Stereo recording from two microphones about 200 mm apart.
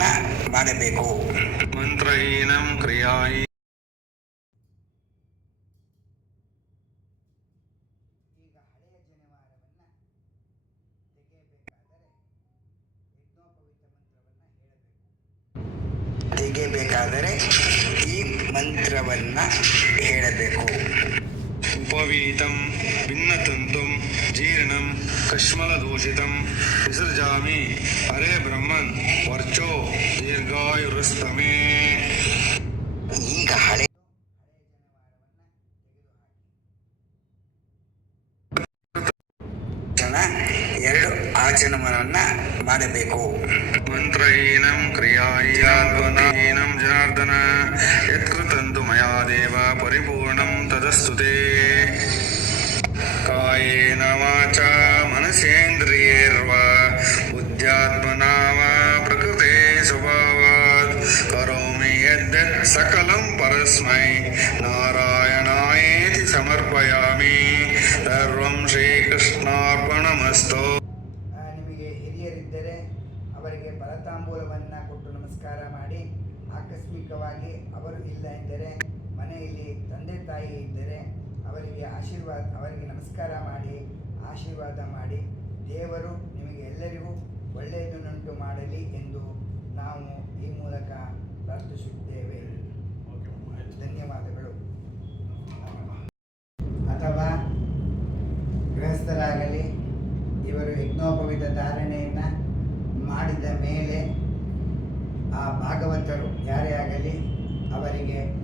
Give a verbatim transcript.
ಮಾಡಬೇಕು. ಮಂತ್ರಹೀನಂ ಕ್ರಿಯಾಹೀನಂ. ಈಗ ಹಳೆಯ ಜನಿವಾರವನ್ನು ತೆಗೆಯಬೇಕಾದರೆ ಯಜ್ಞೋಪವೀತ ಮಂತ್ರವನ್ನು ಹೇಳಬೇಕು. ತೆಗೆಯಬೇಕಾದರೆ ಈ ಮಂತ್ರವನ್ನು ಹೇಳಬೇಕು. ಉಪವೀತಂ ಭಿನ್ನತಂತುಂ ಜೀರ್ಣಂ ಕಶ್ಮಲದೂಷಿತಂ ವಿಸರ್ಜಾಮಿ ಹರೇ ಬ್ರಹ್ಮನ್ ವರ್ಚೋ ದೀರ್ಘಾಯುರಸ್ತಮೇ. ಈಗ ಹಳೆ ಎರಡು ಆಚರಣೆಗಳನ್ನು ಮಾಡಬೇಕು. ಮಂತ್ರಹೀನಂ ಕ್ರಿಯಾಹೀನಂ ಜನಾರ್ದನ ಯತ್ಕೃತಂತು ಮಯಾ ದೇವ ಪರಿಪೂರ್ಣಂ ತದಸ್ತುತೇ. ಕಾಯೇನ ವಾಚಾ ಮನಸೇಂದ್ರಿಯೈರ್ವಾ ಬುದ್ಧ್ಯಾತ್ಮನಾ ವಾ ಪ್ರಕೃತೆ ಸ್ವಭಾವಾತ್ ಕರೋಮಿ ಯದ್ಯತ್ ಸಕಲಂ ಪರಸ್ಮೈ ನಾರಾಯಣಾಯೇತಿ ಸಮರ್ಪಯಾಮಿ. ಸರ್ವಂ ಶ್ರೀಕೃಷ್ಣಾರ್ಪಣಮಸ್ತು. ನಿಮಗೆ ಹಿರಿಯರಿದ್ದರೆ ಅವರಿಗೆ ಫಲತಾಂಬೂಲವನ್ನು ಕೊಟ್ಟು ನಮಸ್ಕಾರ ಮಾಡಿ. ಆಕಸ್ಮಿಕವಾಗಿ ಅವರು ಇಲ್ಲ ಎಂದರೆ ಮನೆಯಲ್ಲಿ ತಂದೆ ತಾಯಿ ಇದ್ದರೆ ಅವರಿಗೆ ಆಶೀರ್ವಾದ ಅವರಿಗೆ ನಮಸ್ಕಾರ ಮಾಡಿ ಆಶೀರ್ವಾದ ಮಾಡಿ. ದೇವರು ನಿಮಗೆ ಎಲ್ಲರಿಗೂ ಒಳ್ಳೆಯದನ್ನುಂಟು ಮಾಡಲಿ ಎಂದು ನಾವು ಈ ಮೂಲಕ ಪ್ರಾರ್ಥಿಸುತ್ತೇವೆ. ಧನ್ಯವಾದಗಳು. ಅಥವಾ ಗೃಹಸ್ಥರಾಗಲಿ ಇವರು ಯಜ್ಞೋಪವೀತ ಧಾರಣೆಯನ್ನು ಮಾಡಿದ ಮೇಲೆ ಆ ಭಾಗವತರು ಯಾರೇ ಆಗಲಿ ಅವರಿಗೆ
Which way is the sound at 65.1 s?
50° right (ahead or behind).